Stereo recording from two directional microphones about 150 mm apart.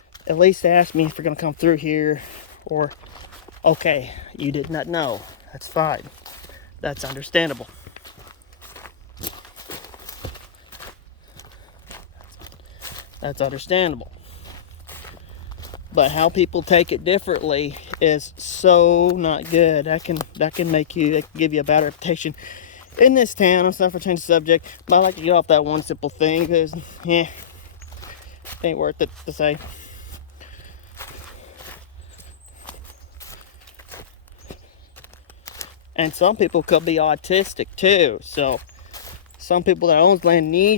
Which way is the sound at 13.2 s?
40° left (ahead or behind).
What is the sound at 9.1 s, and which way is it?
Walk, 30° left (ahead or behind).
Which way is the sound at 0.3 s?
65° left (ahead or behind).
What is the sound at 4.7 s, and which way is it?
Speech, 20° left (ahead or behind).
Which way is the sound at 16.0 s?
45° left (ahead or behind).